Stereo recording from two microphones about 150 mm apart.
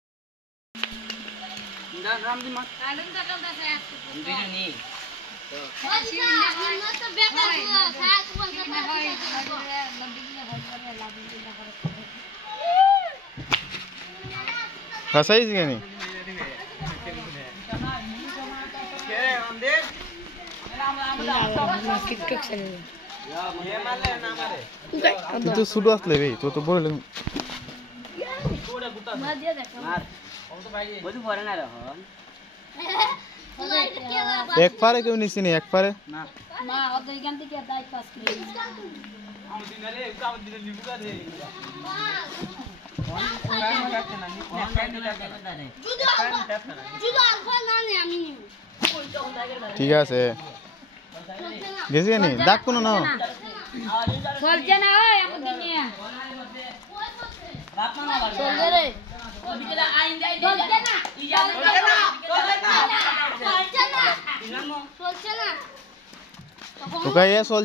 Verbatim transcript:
না নাম দি মা কালুন তাকালতাছে আজকে দুইজনই তো না তো বেকার সাত বলতে হয় লম্বি দিলে হয় করে লাভ দিলে করে ফাসাইছ কেনি কেরে আমদের আমরা টিকটক চ্যানেল ये मारले ना मारे तू तो सुडो असले बे तो तो बोले थोड़ा गुता मार दिया देख मार हम तो भाई बदू भरे ना रहन एक पारे क्यों नहीं सीने एक पारे ना ना और दो घंटे के दाई पास कर हम दिन रे काम दिन लिबुका दे कौन काय करते ना नी कौन काय दिला करता रे जुदा अल्फा ना ने আমি নি ঠিক আছে গেছে নি ডাক কোন না চলছে না ওই আমাদের নিয়ে বাপ না বাড়ি চলছে রে ওদিকে আইন যাই চলছে না চলছে না চলছে না চলছে না চলছে না তো কাইয়া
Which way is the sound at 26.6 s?
25° left (ahead or behind).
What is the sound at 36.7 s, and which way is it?
Speech, 40° left (ahead or behind).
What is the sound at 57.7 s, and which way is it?
A child's voice, 20° left (ahead or behind).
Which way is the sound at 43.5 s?
45° left (ahead or behind).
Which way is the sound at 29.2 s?
20° right (ahead or behind).